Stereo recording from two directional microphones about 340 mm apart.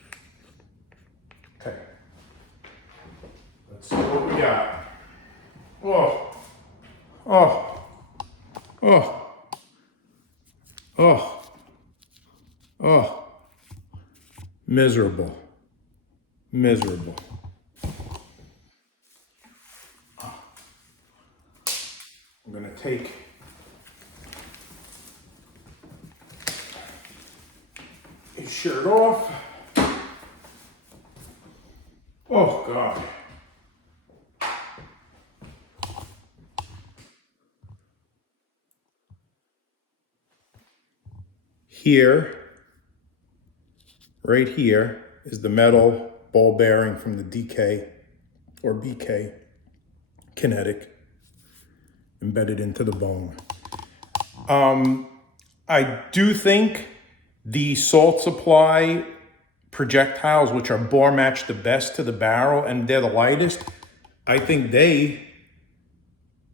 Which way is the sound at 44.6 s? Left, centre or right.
Left.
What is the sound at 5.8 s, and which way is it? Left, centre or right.
Speech, centre.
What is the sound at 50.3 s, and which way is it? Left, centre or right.
Speech, left.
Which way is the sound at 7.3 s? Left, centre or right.
Centre.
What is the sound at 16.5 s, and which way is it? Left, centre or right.
Speech, left.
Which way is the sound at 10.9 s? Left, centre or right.
Left.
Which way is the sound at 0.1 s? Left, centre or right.
Centre.